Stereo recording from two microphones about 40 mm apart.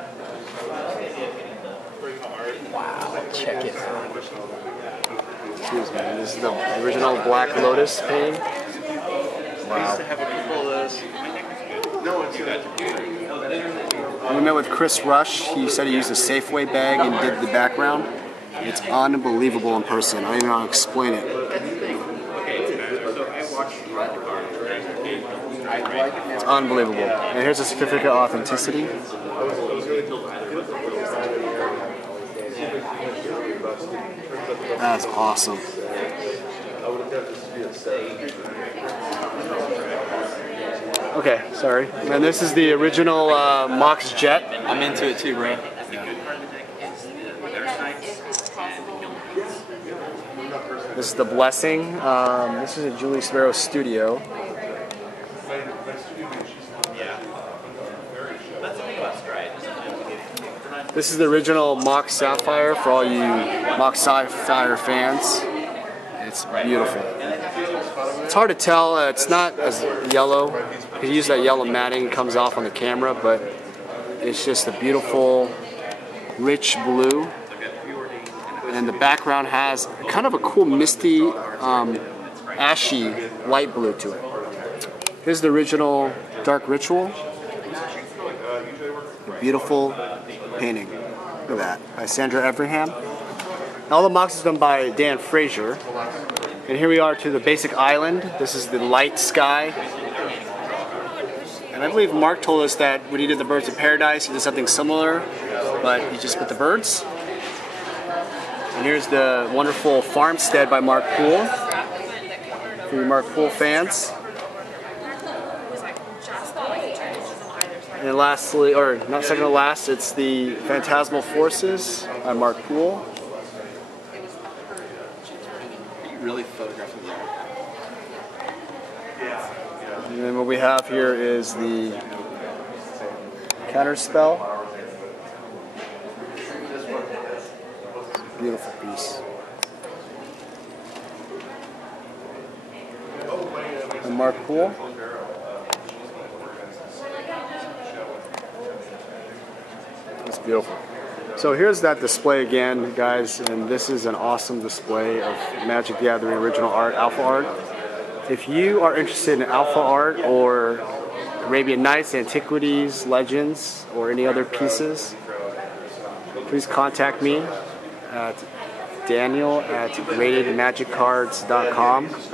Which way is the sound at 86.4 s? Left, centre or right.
Centre.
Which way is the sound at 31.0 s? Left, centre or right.
Centre.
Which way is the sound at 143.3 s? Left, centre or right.
Centre.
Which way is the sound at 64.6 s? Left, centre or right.
Centre.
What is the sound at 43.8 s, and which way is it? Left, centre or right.
Speech, centre.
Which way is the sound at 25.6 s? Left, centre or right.
Centre.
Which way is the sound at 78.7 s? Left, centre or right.
Centre.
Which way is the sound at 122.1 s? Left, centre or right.
Centre.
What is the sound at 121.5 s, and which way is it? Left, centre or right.
Speech, centre.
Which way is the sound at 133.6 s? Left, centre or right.
Centre.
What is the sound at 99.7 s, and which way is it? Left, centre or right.
Chatter, centre.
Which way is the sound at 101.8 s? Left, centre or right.
Centre.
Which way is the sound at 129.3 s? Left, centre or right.
Centre.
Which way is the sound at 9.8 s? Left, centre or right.
Left.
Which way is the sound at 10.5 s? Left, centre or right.
Left.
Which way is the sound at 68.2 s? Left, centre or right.
Centre.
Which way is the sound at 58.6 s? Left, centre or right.
Centre.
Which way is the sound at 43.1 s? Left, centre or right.
Centre.